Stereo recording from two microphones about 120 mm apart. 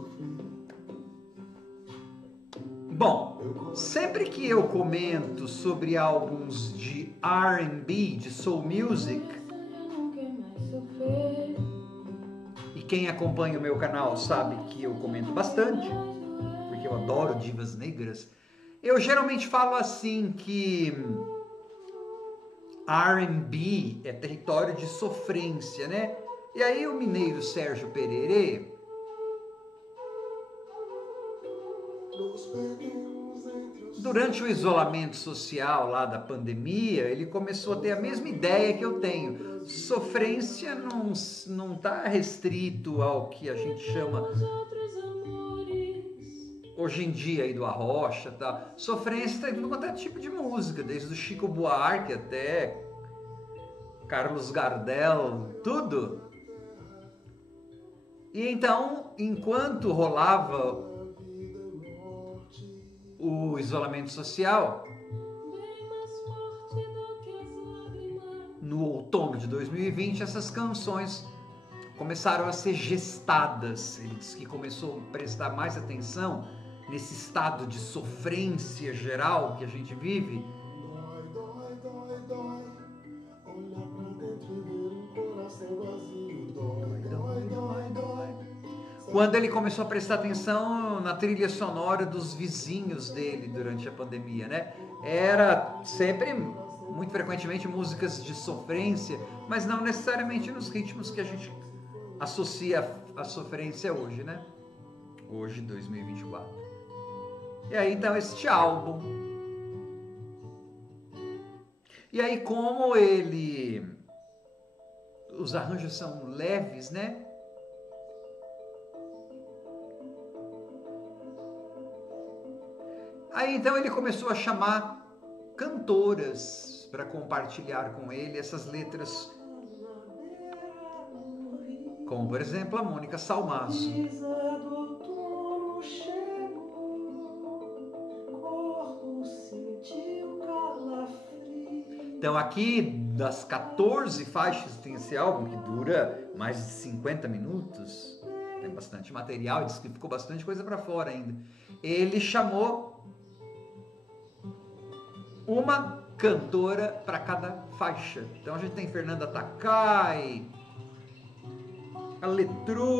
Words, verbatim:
Bom, sempre que eu comento sobre álbuns de R and B, de soul music, e quem acompanha o meu canal sabe que eu comento bastante, porque eu adoro divas negras, eu geralmente falo assim que R and B é território de sofrência, né? E aí o mineiro Sérgio Pererê durante o isolamento social lá da pandemia, ele começou a ter a mesma ideia que eu tenho. Sofrência não não está restrito ao que a gente chama hoje em dia aí do arrocha, tá? Sofrência está em todo quanto é tipo de música, desde o Chico Buarque até Carlos Gardel, tudo. E então, enquanto rolava o isolamento social, no outono de dois mil e vinte, essas canções começaram a ser gestadas. Ele disse que começou a prestar mais atenção nesse estado de sofrência geral que a gente vive. Quando ele começou a prestar atenção na trilha sonora dos vizinhos dele durante a pandemia, né? Era sempre, muito frequentemente, músicas de sofrência, mas não necessariamente nos ritmos que a gente associa a sofrência hoje, né? Hoje, dois mil e vinte e quatro. E aí, então, este álbum. E aí, como ele... Os arranjos são leves, né? Aí então ele começou a chamar cantoras para compartilhar com ele essas letras, como por exemplo a Mônica Salmazo. Então aqui das quatorze faixas tem esse álbum que dura mais de cinquenta minutos, tem bastante material, diz que ficou bastante coisa para fora ainda. Ele chamou uma cantora para cada faixa. Então a gente tem Fernanda Takai, a Letru,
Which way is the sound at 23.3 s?
5° left (ahead or behind).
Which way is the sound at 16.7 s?
5° left (ahead or behind).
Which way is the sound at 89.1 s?
Centre (ahead or behind).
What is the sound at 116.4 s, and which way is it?
Music, centre (ahead or behind).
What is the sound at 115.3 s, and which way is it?
A man's voice, centre (ahead or behind).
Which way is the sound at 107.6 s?
5° left (ahead or behind).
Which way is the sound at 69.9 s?
Centre (ahead or behind).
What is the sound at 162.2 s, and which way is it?
Speech, 5° left (ahead or behind).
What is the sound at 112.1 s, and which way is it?
A man's voice, 5° left (ahead or behind).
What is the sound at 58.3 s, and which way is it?
A man's voice, 5° left (ahead or behind).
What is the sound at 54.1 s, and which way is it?
A man's voice, 5° left (ahead or behind).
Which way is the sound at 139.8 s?
40° right (ahead or behind).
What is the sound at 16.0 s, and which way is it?
Music, 40° right (ahead or behind).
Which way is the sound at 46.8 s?
5° left (ahead or behind).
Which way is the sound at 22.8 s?
5° left (ahead or behind).